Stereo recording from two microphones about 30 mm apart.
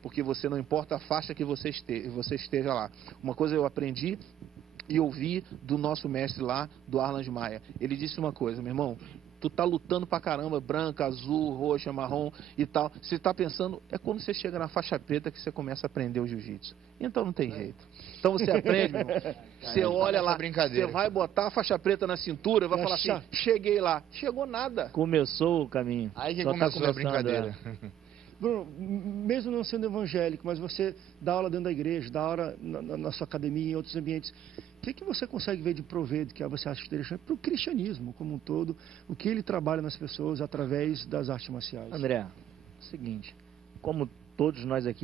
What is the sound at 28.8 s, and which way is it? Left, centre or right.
Speech, centre.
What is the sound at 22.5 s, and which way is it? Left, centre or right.
A man's voice, left.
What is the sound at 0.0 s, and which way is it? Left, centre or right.
A man's voice, left.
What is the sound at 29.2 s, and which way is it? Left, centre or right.
A man's voice, left.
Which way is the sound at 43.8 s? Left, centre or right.
Centre.